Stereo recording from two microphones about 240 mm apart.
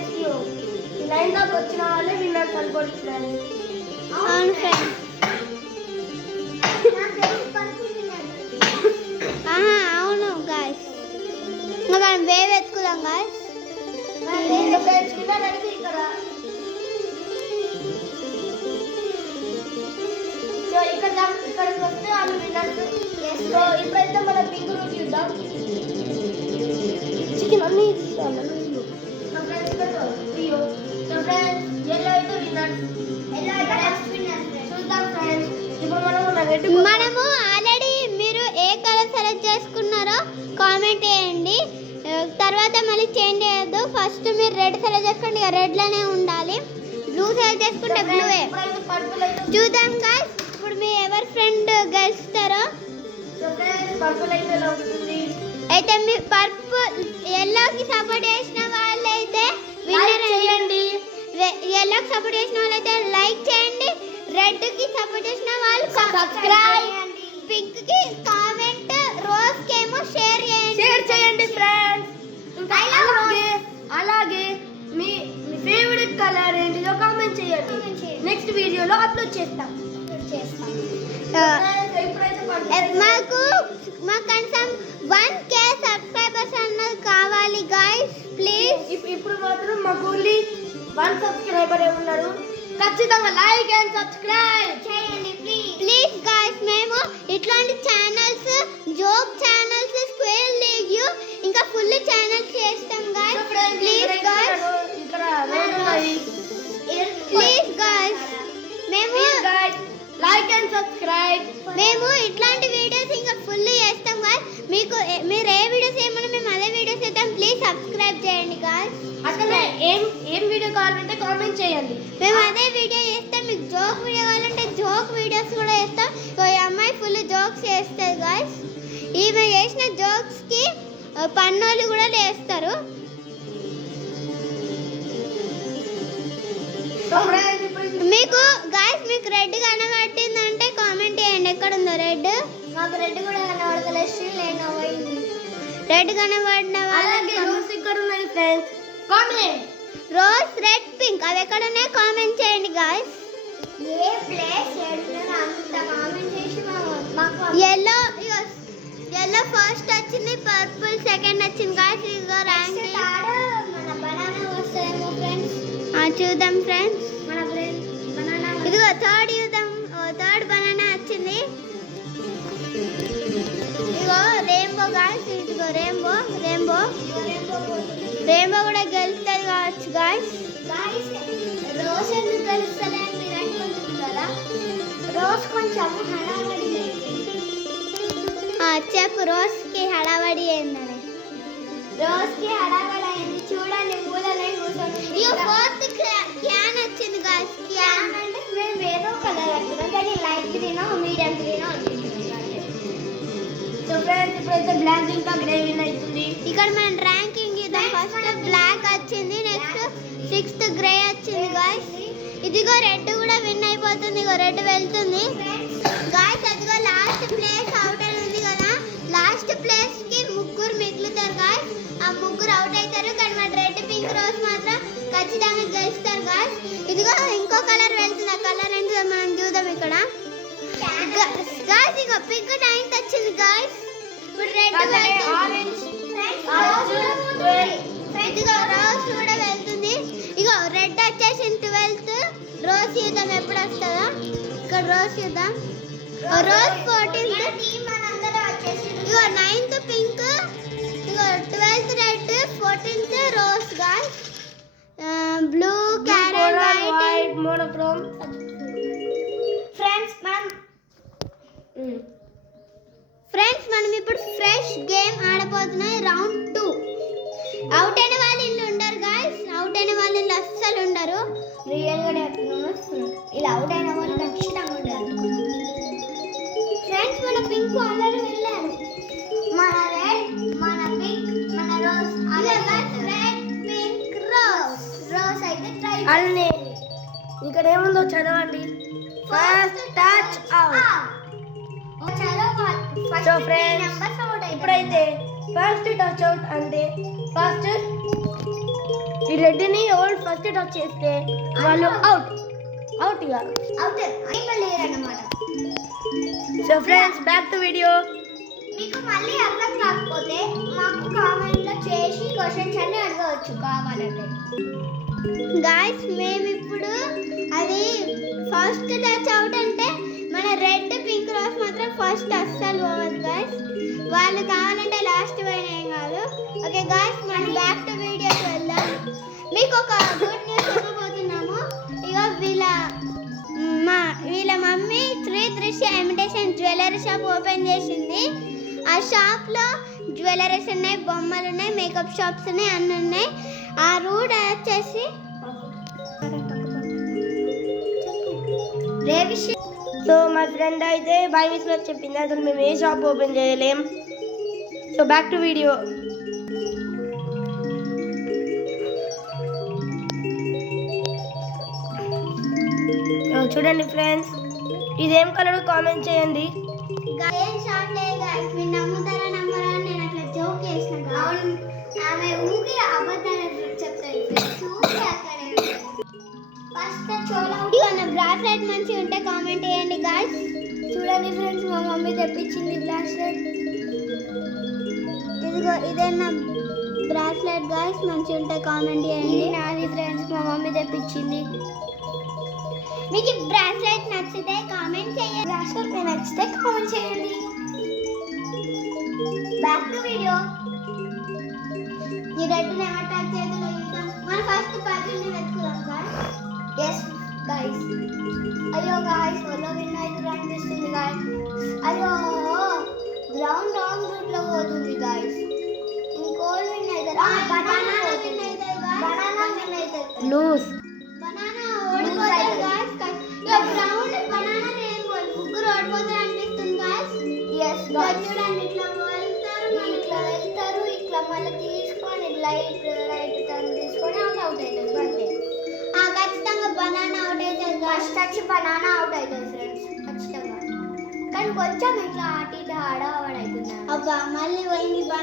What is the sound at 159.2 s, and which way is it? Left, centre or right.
A child's voice, left.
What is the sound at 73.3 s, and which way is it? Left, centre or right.
Child singing, centre.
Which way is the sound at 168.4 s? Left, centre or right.
Centre.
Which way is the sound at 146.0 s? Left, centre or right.
Centre.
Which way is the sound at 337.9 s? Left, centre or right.
Centre.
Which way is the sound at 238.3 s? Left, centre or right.
Centre.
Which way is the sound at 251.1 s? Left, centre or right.
Centre.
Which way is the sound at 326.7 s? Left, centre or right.
Centre.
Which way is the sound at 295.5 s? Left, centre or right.
Centre.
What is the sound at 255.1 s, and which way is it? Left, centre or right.
Child singing, centre.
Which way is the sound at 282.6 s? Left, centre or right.
Left.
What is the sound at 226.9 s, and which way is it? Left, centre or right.
A child's voice, centre.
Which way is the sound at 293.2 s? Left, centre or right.
Centre.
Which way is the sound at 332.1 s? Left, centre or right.
Centre.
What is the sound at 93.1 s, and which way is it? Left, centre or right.
A woman's voice, centre.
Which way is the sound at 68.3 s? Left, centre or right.
Centre.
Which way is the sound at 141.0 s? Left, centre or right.
Centre.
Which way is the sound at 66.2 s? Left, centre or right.
Right.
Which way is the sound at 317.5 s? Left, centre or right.
Centre.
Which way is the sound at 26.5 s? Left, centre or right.
Centre.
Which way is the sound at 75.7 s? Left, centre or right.
Centre.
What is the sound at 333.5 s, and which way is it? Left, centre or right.
Child singing, centre.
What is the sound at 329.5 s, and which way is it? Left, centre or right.
A child's voice, centre.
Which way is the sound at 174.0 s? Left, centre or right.
Left.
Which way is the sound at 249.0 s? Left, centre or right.
Centre.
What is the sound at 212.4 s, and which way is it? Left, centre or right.
A child's voice, centre.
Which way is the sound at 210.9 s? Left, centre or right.
Centre.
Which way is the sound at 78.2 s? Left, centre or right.
Centre.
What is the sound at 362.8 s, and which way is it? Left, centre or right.
Music, left.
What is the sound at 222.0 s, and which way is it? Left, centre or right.
Music, left.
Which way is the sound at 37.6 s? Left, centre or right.
Centre.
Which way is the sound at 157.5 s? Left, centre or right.
Centre.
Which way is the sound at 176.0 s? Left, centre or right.
Left.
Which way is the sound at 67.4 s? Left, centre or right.
Centre.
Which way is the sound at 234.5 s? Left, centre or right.
Left.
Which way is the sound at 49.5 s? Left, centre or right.
Centre.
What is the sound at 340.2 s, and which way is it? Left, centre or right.
Child singing, centre.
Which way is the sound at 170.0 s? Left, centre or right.
Centre.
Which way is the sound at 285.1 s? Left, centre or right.
Centre.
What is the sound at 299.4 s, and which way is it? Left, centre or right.
Speech, centre.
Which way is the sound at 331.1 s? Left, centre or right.
Centre.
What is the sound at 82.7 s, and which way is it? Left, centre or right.
A woman's voice, centre.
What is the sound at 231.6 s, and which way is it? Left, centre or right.
Music, left.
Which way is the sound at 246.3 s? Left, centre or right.
Centre.